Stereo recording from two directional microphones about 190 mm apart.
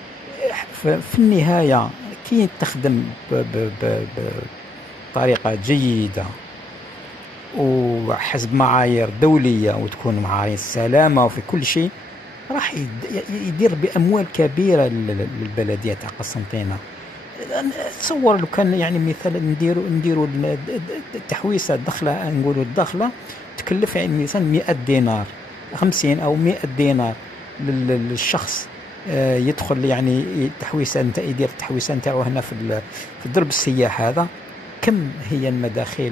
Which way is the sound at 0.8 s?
45° left (ahead or behind).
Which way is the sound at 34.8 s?
45° left (ahead or behind).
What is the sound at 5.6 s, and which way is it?
Speech, 45° left (ahead or behind).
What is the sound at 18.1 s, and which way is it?
Speech, 45° left (ahead or behind).